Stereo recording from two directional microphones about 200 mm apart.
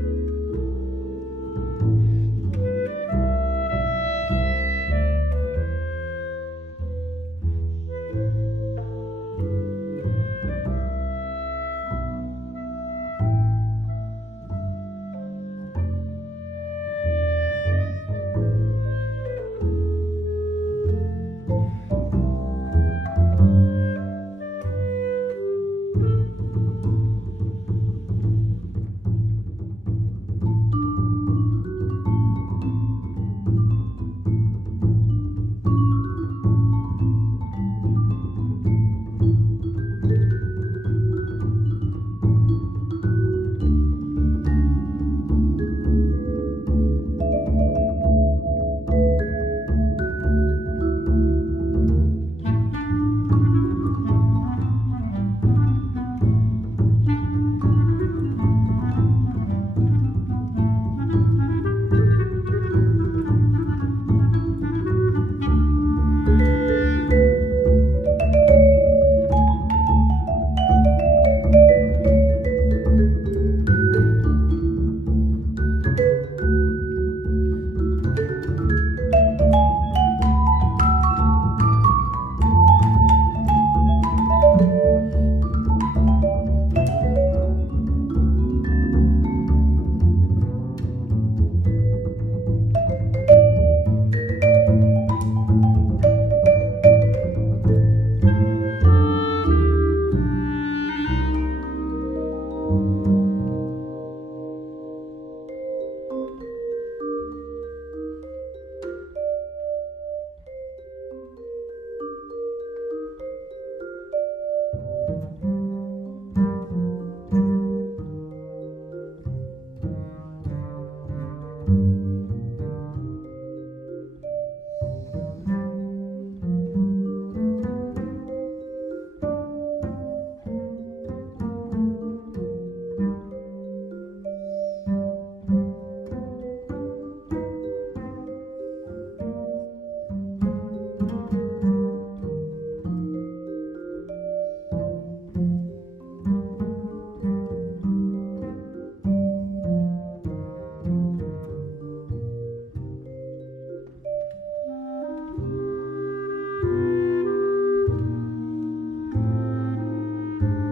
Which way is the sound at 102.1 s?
30° right (ahead or behind).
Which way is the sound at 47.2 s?
35° right (ahead or behind).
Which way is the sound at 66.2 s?
30° right (ahead or behind).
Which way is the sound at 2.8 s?
35° left (ahead or behind).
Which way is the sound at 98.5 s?
30° left (ahead or behind).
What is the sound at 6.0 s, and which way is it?
Music, 65° left (ahead or behind).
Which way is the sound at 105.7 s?
30° right (ahead or behind).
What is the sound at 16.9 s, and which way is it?
Music, 35° left (ahead or behind).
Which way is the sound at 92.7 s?
35° right (ahead or behind).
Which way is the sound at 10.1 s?
35° left (ahead or behind).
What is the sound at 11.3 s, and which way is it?
Music, 65° left (ahead or behind).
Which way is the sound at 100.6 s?
30° left (ahead or behind).